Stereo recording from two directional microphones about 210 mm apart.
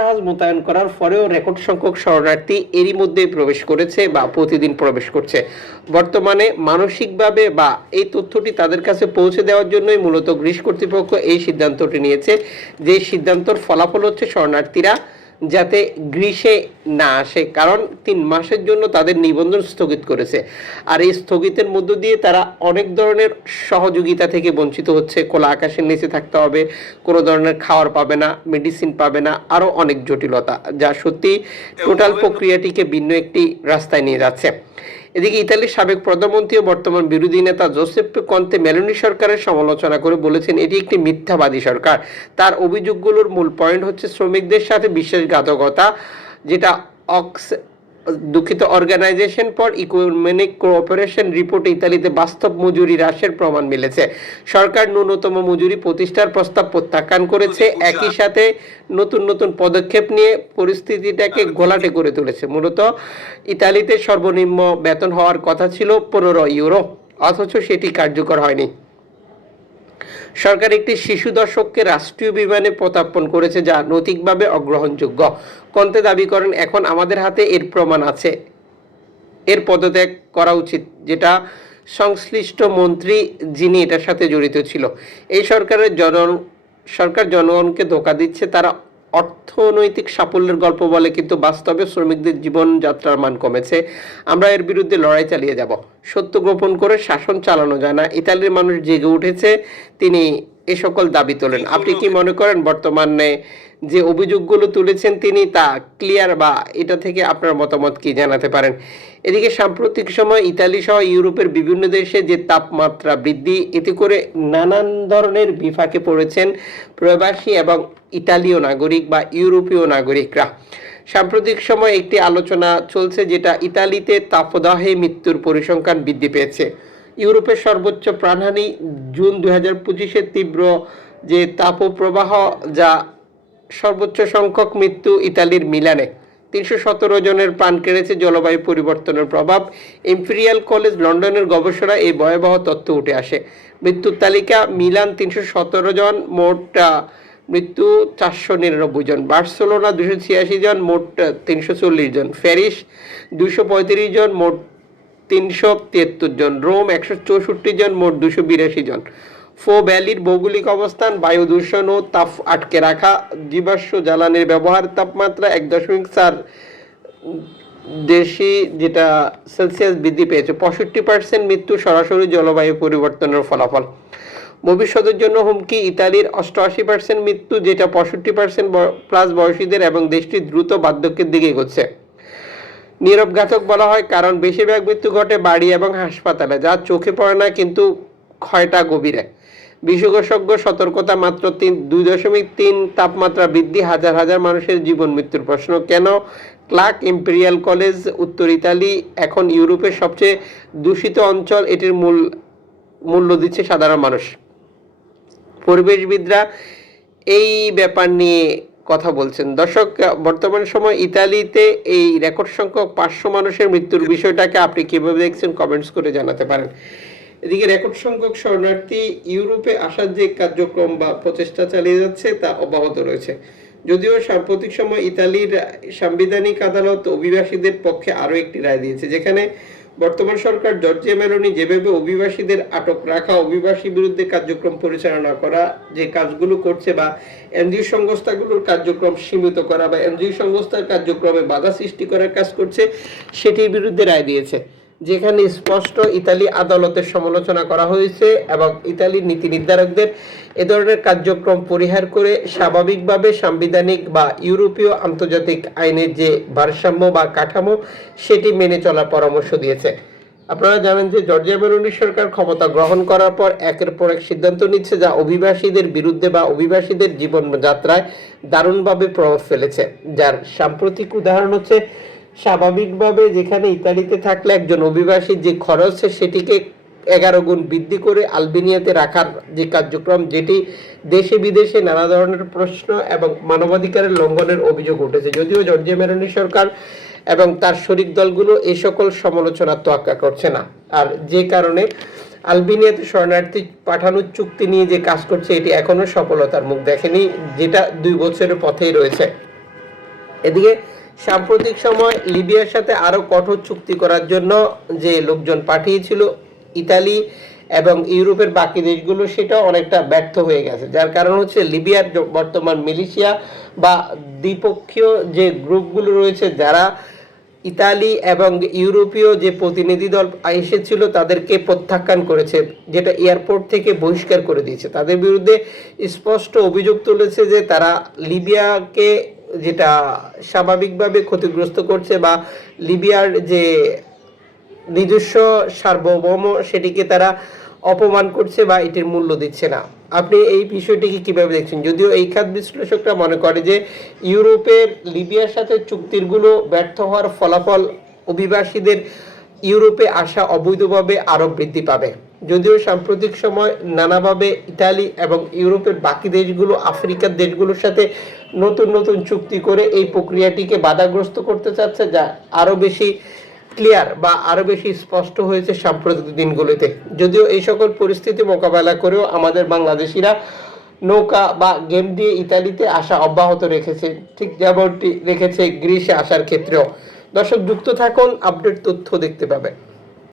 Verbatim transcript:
জাহাজ মোতায়েন করার পরেও রেকর্ড সংখ্যক শরণার্থী এরই মধ্যে প্রবেশ করেছে বা প্রতিদিন প্রবেশ করছে। বর্তমানে মানসিকভাবে বা এই তথ্যটি তাদের কাছে পৌঁছে দেওয়ার জন্যই মূলত গ্রিস কর্তৃপক্ষ এই সিদ্ধান্তটি নিয়েছে, যে সিদ্ধান্তর ফলাফল হচ্ছে শরণার্থীরা যাতে গ্রিসে না আসে, কারণ তিন মাসের জন্য তাদের নিবন্ধন স্থগিত করেছে। আর এই স্থগিতের মধ্য দিয়ে তারা অনেক ধরনের সহযোগিতা থেকে বঞ্চিত হচ্ছে। খোলা আকাশের নিচে থাকতে হবে, কোনো ধরনের খাওয়ার পাবে না, মেডিসিন পাবে না, আরও অনেক জটিলতা, যা সত্যি টোটাল প্রক্রিয়াটিকে ভিন্ন একটি রাস্তায় নিয়ে যাচ্ছে। এদিকে ইতালির সাবেক প্রধানমন্ত্রী ও বর্তমান বিরোধী নেতা জোসেপ্পে কন্তে মেলোনি সরকারের সমালোচনা করে বলেছেন এটি একটি মিথ্যাবাদী সরকার। তার অভিযোগগুলোর মূল পয়েন্ট হচ্ছে শ্রমিকদের সাথে বিশ্বাসঘাতকতা, যেটা অক্স দুঃখিত অর্গানাইজেশন ফর ইকোনমিক কোঅপারেশন রিপোর্টে ইতালিতে বাস্তব মজুরি হ্রাসের প্রমাণ মিলেছে। সরকার ন্যূনতম মজুরি প্রতিষ্ঠার প্রস্তাব প্রত্যাখ্যান করেছে, একই সাথে নতুন নতুন পদক্ষেপ নিয়ে পরিস্থিতিটাকে ঘোলাটে করে তুলেছে। মূলত ইতালিতে সর্বনিম্ন বেতন হওয়ার কথা ছিল পনেরো ইউরো, অথচ সেটি কার্যকর হয়নি। সরকার একটি শিশু দর্শককে রাষ্ট্রীয় বিমানে প্রত্যার্পণ করেছে, যা নৈতিকভাবে অগ্রহণযোগ্য। কন্তে দাবি করেন এখন আমাদের হাতে এর প্রমাণ আছে, এর পদত্যাগ করা উচিত, যেটা সংশ্লিষ্ট মন্ত্রী যিনি এটার সাথে জড়িত ছিল। এই সরকারের জন সরকার জনগণকে ধোঁকা দিচ্ছে। তারা অর্থনৈতিক সাফল্যের গল্প বলে, কিন্তু বাস্তবে শ্রমিকদের জীবনযাত্রার মান কমেছে। আমরা এর বিরুদ্ধে লড়াই চালিয়ে যাব। সত্য গোপন করে শাসন চালানো যায় না। ইতালির মানুষ জেগে উঠেছে, তিনি এ সকল দাবি তোলেন। আপনি কি মনে করেন বর্তমানে যে অভিযোগগুলো তুলেছেন তিনি তা ক্লিয়ার, বা এটা থেকে আপনার মতামত কি জানাতে পারেন? এদিকে সাম্প্রতিক সময় ইতালি সহ ইউরোপের বিভিন্ন দেশে যে তাপমাত্রা বৃদ্ধি, এতে করে নানান ধরনের বিপাকে পড়েছেন প্রবাসী এবং ইতালীয় নাগরিক বা ইউরোপীয় নাগরিকরা। সাম্প্রতিক সময় একটি আলোচনা চলছে, যেটা ইতালিতে তাপদাহে মৃত্যুর পরিসংখ্যান বৃদ্ধি পেয়েছে। ইউরোপের সর্বোচ্চ প্রাণহানি জুন দুই হাজার পঁচিশের তীব্র যে তাপপ্রবাহ, যা সর্বোচ্চ সংখ্যক মৃত্যু ইতালির মিলানে তিনশো সতেরো জনের প্রাণ কেড়েছে। জলবায়ু পরিবর্তনের প্রভাব। ইম্পেরিয়াল কলেজ লন্ডনের গবেষণা এই ভয়াবহ তথ্য উঠে আসে। মৃত্যুর তালিকা মিলান তিনশো সতেরো জন, মোট মৃত্যু চারশো নিরানব্বই জন। বার্সেলোনা দুশো ছিয়াশি জন, মোট তিনশো চল্লিশ জন। প্যারিস দুশো পঁয়ত্রিশ জন, মোট তিনশো তিয়াত্তর জন। রোম একশো চৌষট্টি জন, মোট দুশো বিরাশি জন। ফো ভ্যালির ভৌগোলিক অবস্থান, বায়ু দূষণ ও তাপ আটকে রাখা, জীবাশ্ম জ্বালানির ব্যবহার, তাপমাত্রা এক দশমিক চার দেশি যেটা সেলসিয়াস বৃদ্ধি পেয়েছে। পঁয়ষট্টি পার্সেন্ট মৃত্যু সরাসরি জলবায়ু পরিবর্তনের ফলাফল। ভবিষ্যতের জন্য হুমকি, ইতালির অষ্টআশি পার্সেন্ট মৃত্যু, যেটা পঁয়ষট্টি পার্সেন্ট প্লাস বয়সীদের, এবং দেশটি দ্রুত বার্ধক্যের দিকে এগোচ্ছে। নীরব ঘাতক বলা হয় কারণ বেশিরভাগ মৃত্যু ঘটে বাড়ি এবং হাসপাতালে, যা চোখে পড়ে না কিন্তু ক্ষয়টা গভীরে। বিশেষজ্ঞ সতর্কতা, মাত্র তিন দুই দশমিক তিন তাপমাত্রা বৃদ্ধি হাজার হাজার মানুষের জীবন মৃত্যুর প্রশ্ন। কেন? ক্লার্ক ইম্পেরিয়াল কলেজ, উত্তর ইতালি এখন ইউরোপের সবচেয়ে দূষিত অঞ্চল, এটির মূল মূল্য দিচ্ছে সাধারণ মানুষ। পরিবেশবিদরা এই ব্যাপার নিয়ে কথা বলছেন। দর্শক, বর্তমান সময় ইতালিতে এই রেকর্ড সংখ্যক পাঁচশো মানুষের মৃত্যুর বিষয়টাকে আপনি কিভাবে দেখছেন কমেন্টস করে জানাতে পারেন। এদিকে রেকর্ড সংখ্যক শরণার্থী ইউরোপে আসার যে কার্যক্রম বা প্রচেষ্টা চালিয়ে যাচ্ছে তা অব্যাহত রয়েছে। যদিও সাম্প্রতিক সময় ইতালির সাংবিধানিক আদালত অভিবাসীদের পক্ষে আরও একটি রায় দিয়েছে, যেখানে বর্তমান সরকার জর্জিয়া মেলোনি যেভাবে অভিবাসীদের আটক রাখা, অভিবাসী বিরুদ্ধে কার্যক্রম পরিচালনা করা যে কাজগুলো করছে বা এনজিও সংস্থাগুলোর কার্যক্রম সীমিত করা বা এনজিও সংস্থার কার্যক্রমে বাধা সৃষ্টি করার কাজ করছে, সেটির বিরুদ্ধে রায় দিয়েছে, যেখানে স্পষ্ট ইতালি আদালতের সমালোচনা করা হয়েছে এবং ইতালির নীতি নির্ধারকদের এ ধরনের কার্যক্রম পরিহার করে স্বাভাবিকভাবে সাংবিধানিক বা ইউরোপীয় আন্তর্জাতিক আইনের যে ভারসাম্য বা কাঠামো সেটি মেনে চলার পরামর্শ দিয়েছে। আপনারা জানেন যে জর্জিয়া মেলোনি সরকার ক্ষমতা গ্রহণ করার পর একের পর এক সিদ্ধান্ত নিচ্ছে যা অভিবাসীদের বিরুদ্ধে বা অভিবাসীদের জীবনযাত্রায় দারুণভাবে প্রভাব ফেলেছে। যার সাম্প্রতিক উদাহরণ হচ্ছে স্বাভাবিকভাবে যেখানে ইতালিতে থাকলে একজন অভিবাসীর যে খরচ সেটিকে এগারো গুণ বৃদ্ধি করে আলবেনিয়াতে রাখার যে কার্যক্রম, যেটি দেশে বিদেশে নানা ধরনের প্রশ্ন এবং মানবাধিকারের লঙ্ঘনের অভিযোগ উঠেছে। যদিও জর্জিয়া মেলোনি সরকার এবং তার শরিক দলগুলো এই সকল সমালোচনার তোয়াক্কা করছে না, আর যে কারণে আলবেনিয়াতে শরণার্থী পাঠানোর চুক্তি নিয়ে যে কাজ করছে এটি এখনো সফলতার মুখ দেখেনি, যেটা দুই বছরের পথেই রয়েছে। এদিকে সাম্প্রতিক সময় লিবিয়ার সাথে আরো কঠোর চুক্তি করার জন্য যে লোকজন পাঠিয়েছিল ইতালি এবং ইউরোপের বাকি দেশগুলো, সেটা অনেকটা ব্যর্থ হয়ে গেছে। যার কারণ হচ্ছে লিবিয়ার বর্তমান মিলিশিয়া বা দ্বিপক্ষীয় যে গ্রুপগুলো রয়েছে, যারা ইতালি এবং ইউরোপীয় যে প্রতিনিধি দল এসেছিল তাদেরকে প্রত্যাখ্যান করেছে, যেটা এয়ারপোর্ট থেকে বহিষ্কার করে দিয়েছে। তাদের বিরুদ্ধে স্পষ্ট অভিযোগ তুলেছে যে তারা লিবিয়াকে যেটা স্বাভাবিকভাবে ক্ষতিগ্রস্ত করছে বা লিবিয়ার যে নিজস্ব সার্বভৌম সেটিকে তারা অপমান করছে বা এটির মূল্য দিচ্ছে না। আপনি এই বিষয়টিকে কিভাবে দেখছেন? যদিও এই খাত বিশ্লেষকরা মনে করে যে ইউরোপের লিবিয়ার সাথে চুক্তিগুলো ব্যর্থ হওয়ার ফলাফল অভিবাসীদের ইউরোপে আসা অবৈধভাবে আরো বৃদ্ধি পাবে। যদিও সাম্প্রতিক সময় নানাভাবে ইতালি এবং ইউরোপের বাকি দেশগুলো আফ্রিকার দেশগুলোর সাথে নতুন নতুন চুক্তি করে এই প্রক্রিয়াটিকে বাধাগ্রস্ত করতে চাচ্ছে, যা আরো বেশি ক্লিয়ার বা আরো বেশি স্পষ্ট হয়েছে সাম্প্রতিক দিনগুলোতে। যদিও এই সকল পরিস্থিতি মোকাবেলা করেও আমাদের বাংলাদেশিরা নৌকা বা গেম দিয়ে ইতালিতে আসা অব্যাহত রেখেছে, ঠিক যেমনটি রেখেছে গ্রিসে আসার ক্ষেত্রেও। দর্শক, যুক্ত থাকুন, আপডেট তথ্য দেখতে পাবেন।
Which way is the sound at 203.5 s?
20° right (ahead or behind).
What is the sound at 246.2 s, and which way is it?
A man's voice, 20° right (ahead or behind).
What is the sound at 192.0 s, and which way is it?
A man's voice, 15° left (ahead or behind).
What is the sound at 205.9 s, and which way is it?
A man's voice, 10° left (ahead or behind).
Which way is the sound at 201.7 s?
10° left (ahead or behind).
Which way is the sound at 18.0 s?
20° right (ahead or behind).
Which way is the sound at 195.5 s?
15° right (ahead or behind).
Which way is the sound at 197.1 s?
10° left (ahead or behind).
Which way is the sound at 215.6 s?
25° right (ahead or behind).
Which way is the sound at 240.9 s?
40° right (ahead or behind).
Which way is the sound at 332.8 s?
15° right (ahead or behind).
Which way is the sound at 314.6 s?
10° right (ahead or behind).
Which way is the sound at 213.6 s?
10° left (ahead or behind).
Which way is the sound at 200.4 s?
15° right (ahead or behind).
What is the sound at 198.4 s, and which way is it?
A man's voice, 10° left (ahead or behind).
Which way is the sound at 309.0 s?
15° right (ahead or behind).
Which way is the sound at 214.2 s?
10° left (ahead or behind).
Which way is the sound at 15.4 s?
20° right (ahead or behind).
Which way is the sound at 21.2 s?
25° right (ahead or behind).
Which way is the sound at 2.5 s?
20° right (ahead or behind).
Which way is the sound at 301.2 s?
15° right (ahead or behind).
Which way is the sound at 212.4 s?
20° right (ahead or behind).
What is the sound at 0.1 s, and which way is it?
Speech, 30° right (ahead or behind).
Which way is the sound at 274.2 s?
20° right (ahead or behind).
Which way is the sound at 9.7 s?
20° right (ahead or behind).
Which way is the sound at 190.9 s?
20° right (ahead or behind).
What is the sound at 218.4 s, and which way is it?
A man's voice, 40° right (ahead or behind).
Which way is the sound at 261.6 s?
20° right (ahead or behind).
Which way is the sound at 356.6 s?
15° right (ahead or behind).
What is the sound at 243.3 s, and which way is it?
A man's voice, 25° right (ahead or behind).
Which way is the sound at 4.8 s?
45° right (ahead or behind).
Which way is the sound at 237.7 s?
40° right (ahead or behind).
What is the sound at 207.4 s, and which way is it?
Speech, 20° right (ahead or behind).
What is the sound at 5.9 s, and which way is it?
Speech, 20° right (ahead or behind).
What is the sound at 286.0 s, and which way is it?
Speech, 20° right (ahead or behind).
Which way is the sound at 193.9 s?
20° right (ahead or behind).